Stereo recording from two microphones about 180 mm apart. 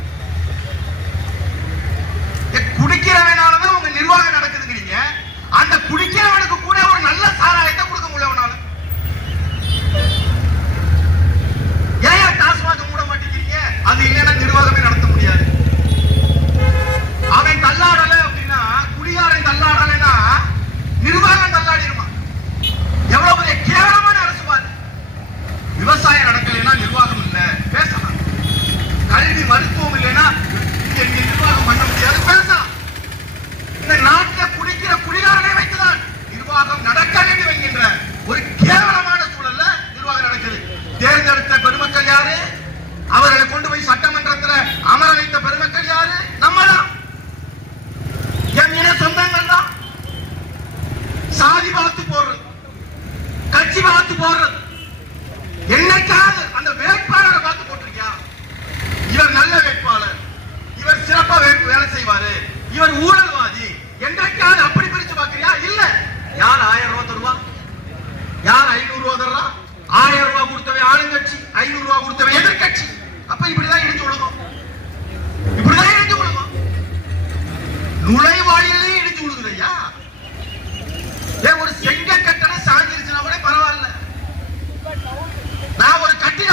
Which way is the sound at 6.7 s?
20° left (ahead or behind).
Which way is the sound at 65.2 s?
15° left (ahead or behind).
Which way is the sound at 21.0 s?
15° left (ahead or behind).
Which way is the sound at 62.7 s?
15° left (ahead or behind).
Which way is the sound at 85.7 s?
20° left (ahead or behind).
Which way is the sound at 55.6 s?
15° left (ahead or behind).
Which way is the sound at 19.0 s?
15° left (ahead or behind).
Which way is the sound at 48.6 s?
15° left (ahead or behind).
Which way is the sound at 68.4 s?
15° left (ahead or behind).